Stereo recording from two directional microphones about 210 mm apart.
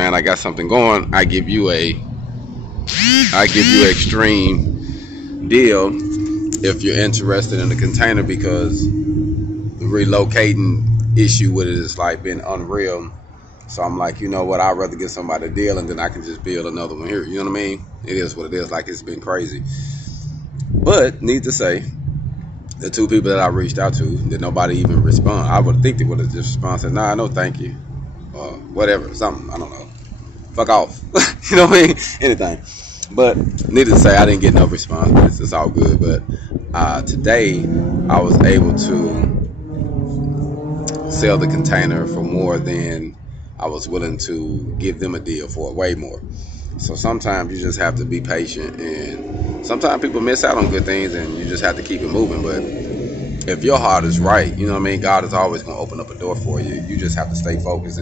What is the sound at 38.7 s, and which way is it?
Music, 5° right (ahead or behind).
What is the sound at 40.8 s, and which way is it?
A man's voice, 5° right (ahead or behind).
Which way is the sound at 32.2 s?
20° right (ahead or behind).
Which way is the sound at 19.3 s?
10° right (ahead or behind).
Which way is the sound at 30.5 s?
5° right (ahead or behind).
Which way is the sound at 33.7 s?
5° right (ahead or behind).